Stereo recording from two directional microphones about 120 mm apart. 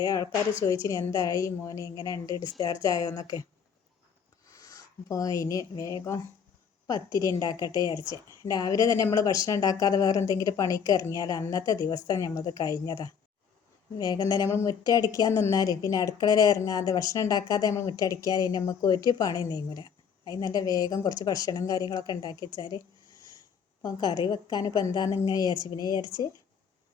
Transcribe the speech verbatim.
ആൾക്കാർ ചോദിച്ചിന് എന്തായി മോന് ഇങ്ങനെ ഉണ്ട് ഡിസ്ചാർജ് ആയോ എന്നൊക്കെ. അപ്പോൾ ഇനി വേഗം പത്തിരി ഉണ്ടാക്കട്ടെ വിചാരിച്ച്. രാവിലെ തന്നെ നമ്മൾ ഭക്ഷണം ഉണ്ടാക്കാതെ വേറെ എന്തെങ്കിലും പണിക്ക് ഇറങ്ങിയാൽ അന്നത്തെ ദിവസം നമ്മളത് കഴിഞ്ഞതാണ്. വേഗം തന്നെ നമ്മൾ മുറ്റടിക്കാൻ നിന്നാൽ പിന്നെ അടുക്കളയിൽ ഇറങ്ങാതെ ഭക്ഷണം ഉണ്ടാക്കാതെ നമ്മൾ മുറ്റടിക്കാൻ നമുക്ക് ഒരു പണി നീങ്ങൂല. അതിന് നല്ല വേഗം കുറച്ച് ഭക്ഷണം കാര്യങ്ങളൊക്കെ ഉണ്ടാക്കി വെച്ചാൽ അപ്പം കറി വെക്കാൻ ഇപ്പം എന്താണെന്ന് ഇങ്ങനെ വിചാരിച്ച് പിന്നെ വിചാരിച്ച്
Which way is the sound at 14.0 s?
30° left (ahead or behind).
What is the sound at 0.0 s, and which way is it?
A woman's voice, 30° left (ahead or behind).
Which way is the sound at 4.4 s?
30° left (ahead or behind).